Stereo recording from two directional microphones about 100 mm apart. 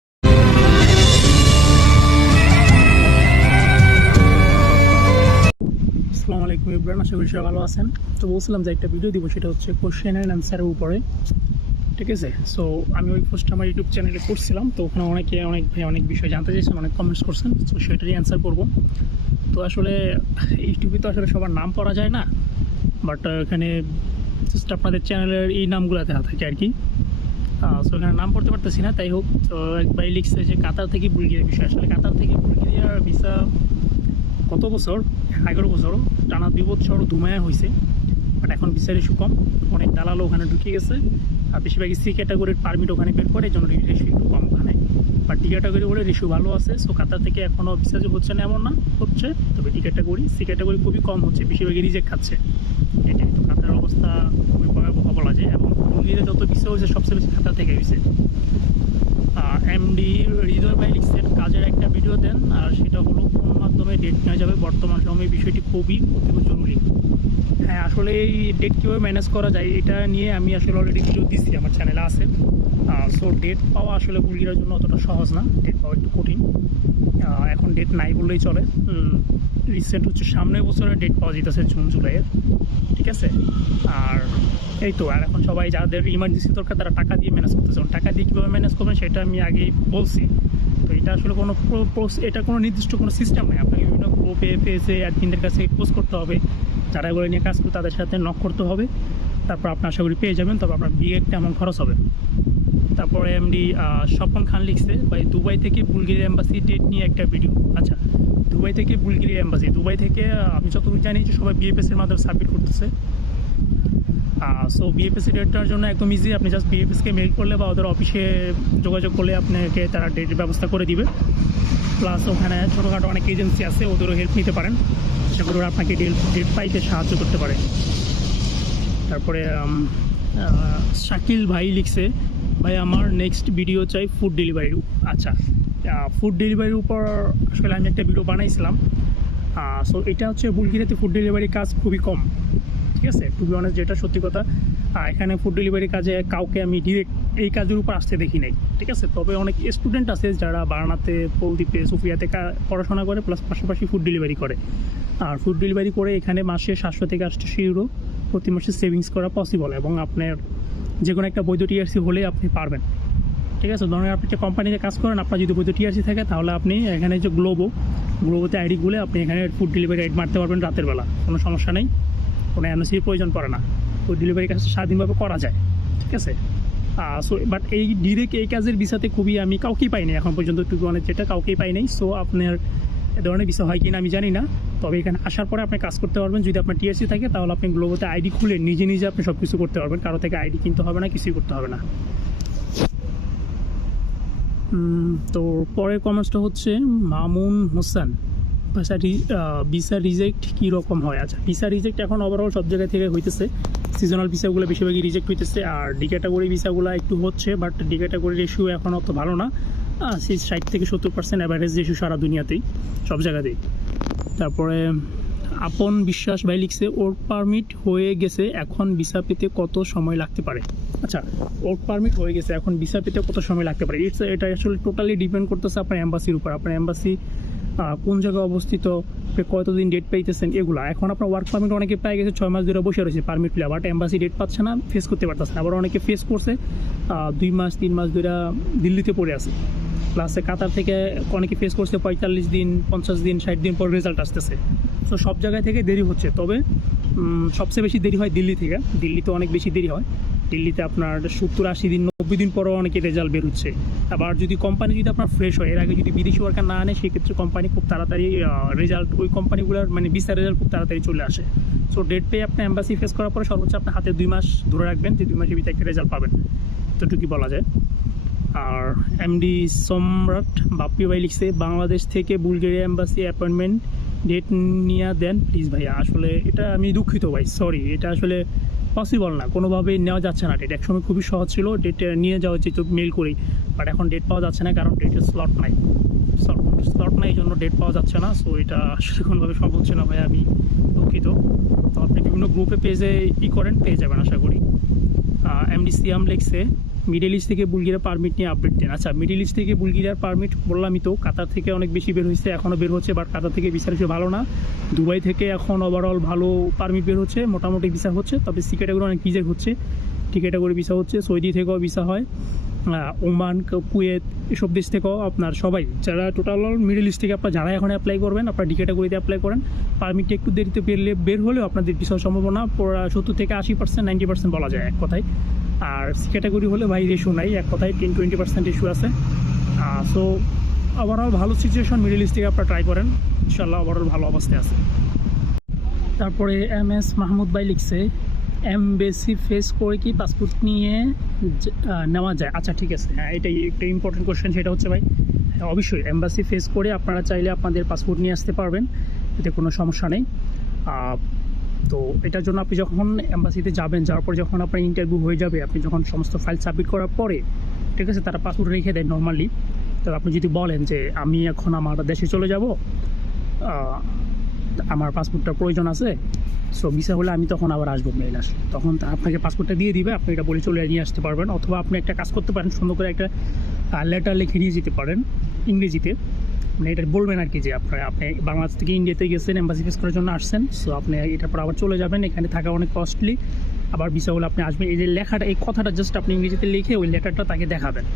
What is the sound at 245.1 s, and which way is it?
Speech, 15° right (ahead or behind).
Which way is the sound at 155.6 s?
35° right (ahead or behind).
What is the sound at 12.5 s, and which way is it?
Speech, 20° right (ahead or behind).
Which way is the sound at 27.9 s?
Centre (ahead or behind).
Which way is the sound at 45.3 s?
20° right (ahead or behind).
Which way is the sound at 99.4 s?
15° right (ahead or behind).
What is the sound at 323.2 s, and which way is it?
Speech, 15° right (ahead or behind).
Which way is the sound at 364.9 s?
20° right (ahead or behind).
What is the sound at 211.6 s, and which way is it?
Speech, 25° right (ahead or behind).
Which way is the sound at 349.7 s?
50° right (ahead or behind).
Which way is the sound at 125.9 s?
25° right (ahead or behind).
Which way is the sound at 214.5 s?
15° left (ahead or behind).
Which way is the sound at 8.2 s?
30° right (ahead or behind).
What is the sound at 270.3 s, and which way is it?
Speech, 10° left (ahead or behind).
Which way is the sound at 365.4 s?
30° right (ahead or behind).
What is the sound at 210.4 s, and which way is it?
Speech, 25° right (ahead or behind).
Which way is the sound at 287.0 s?
5° right (ahead or behind).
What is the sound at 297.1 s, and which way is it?
Speech, 10° left (ahead or behind).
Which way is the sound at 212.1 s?
15° right (ahead or behind).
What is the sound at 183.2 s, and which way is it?
Speech, 30° right (ahead or behind).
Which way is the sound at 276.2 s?
15° right (ahead or behind).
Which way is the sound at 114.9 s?
30° right (ahead or behind).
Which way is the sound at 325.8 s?
15° right (ahead or behind).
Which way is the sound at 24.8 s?
5° left (ahead or behind).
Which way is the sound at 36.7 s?
20° right (ahead or behind).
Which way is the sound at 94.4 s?
20° right (ahead or behind).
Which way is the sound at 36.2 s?
10° right (ahead or behind).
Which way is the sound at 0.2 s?
Centre (ahead or behind).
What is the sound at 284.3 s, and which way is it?
Speech, 10° right (ahead or behind).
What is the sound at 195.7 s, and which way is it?
Speech, 5° left (ahead or behind).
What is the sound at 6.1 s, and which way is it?
Vehicle, 15° right (ahead or behind).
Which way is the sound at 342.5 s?
30° right (ahead or behind).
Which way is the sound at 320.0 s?
15° right (ahead or behind).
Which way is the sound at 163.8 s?
30° right (ahead or behind).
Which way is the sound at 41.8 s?
20° right (ahead or behind).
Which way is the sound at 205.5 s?
20° right (ahead or behind).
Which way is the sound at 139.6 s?
30° right (ahead or behind).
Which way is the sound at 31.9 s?
15° right (ahead or behind).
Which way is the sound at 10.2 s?
10° right (ahead or behind).